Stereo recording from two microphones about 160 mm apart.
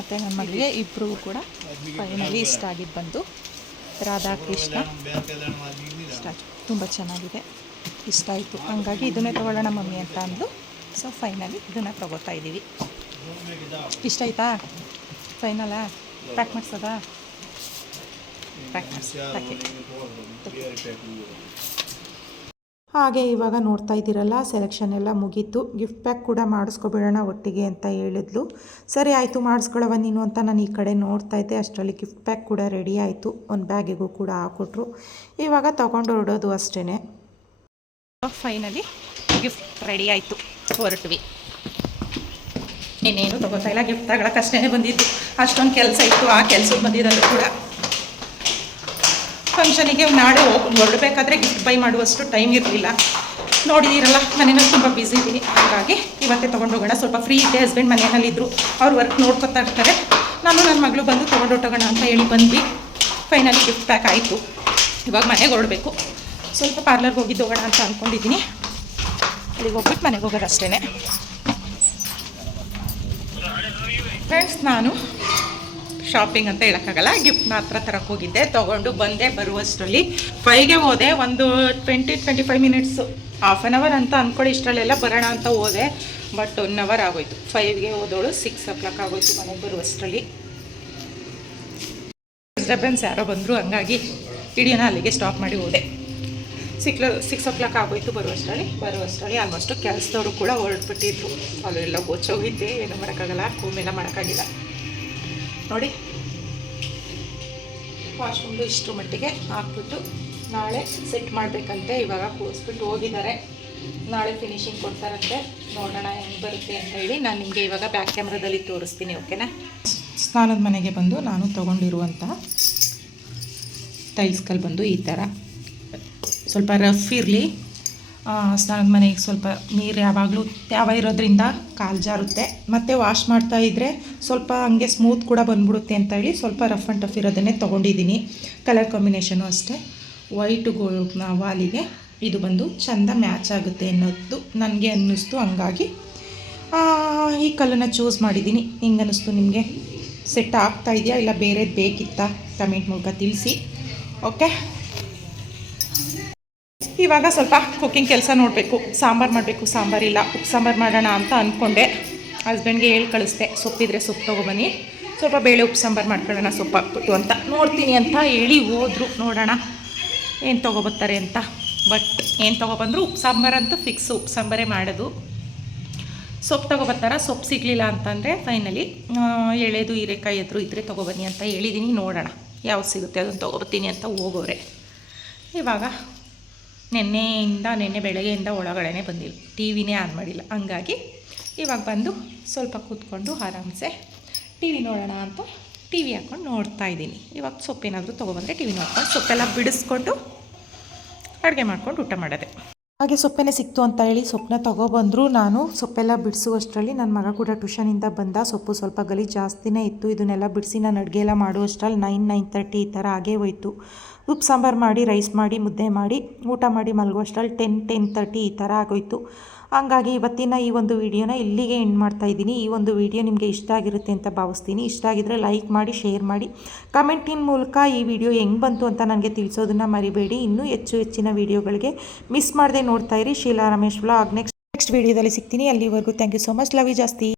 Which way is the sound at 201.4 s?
Centre (ahead or behind).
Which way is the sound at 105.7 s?
10° left (ahead or behind).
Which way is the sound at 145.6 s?
20° right (ahead or behind).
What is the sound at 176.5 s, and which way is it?
A woman's voice, 5° right (ahead or behind).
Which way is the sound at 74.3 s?
5° right (ahead or behind).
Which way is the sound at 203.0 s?
45° left (ahead or behind).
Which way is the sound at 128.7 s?
5° left (ahead or behind).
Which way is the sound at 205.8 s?
25° left (ahead or behind).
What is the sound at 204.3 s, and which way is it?
Speech, 45° left (ahead or behind).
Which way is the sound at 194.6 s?
30° left (ahead or behind).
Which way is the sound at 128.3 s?
15° left (ahead or behind).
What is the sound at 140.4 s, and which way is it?
Speech, 15° left (ahead or behind).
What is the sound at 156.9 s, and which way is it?
A woman's voice, 15° right (ahead or behind).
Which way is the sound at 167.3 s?
30° right (ahead or behind).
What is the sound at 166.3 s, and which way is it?
A woman's voice, 5° right (ahead or behind).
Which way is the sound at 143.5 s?
20° left (ahead or behind).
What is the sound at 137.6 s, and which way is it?
Speech, 15° left (ahead or behind).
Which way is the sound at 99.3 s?
5° right (ahead or behind).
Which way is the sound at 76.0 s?
5° right (ahead or behind).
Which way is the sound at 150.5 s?
15° left (ahead or behind).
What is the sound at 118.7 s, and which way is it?
A woman's voice, 5° left (ahead or behind).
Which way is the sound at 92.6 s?
5° right (ahead or behind).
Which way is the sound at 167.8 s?
15° right (ahead or behind).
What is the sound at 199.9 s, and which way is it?
Speech, 10° right (ahead or behind).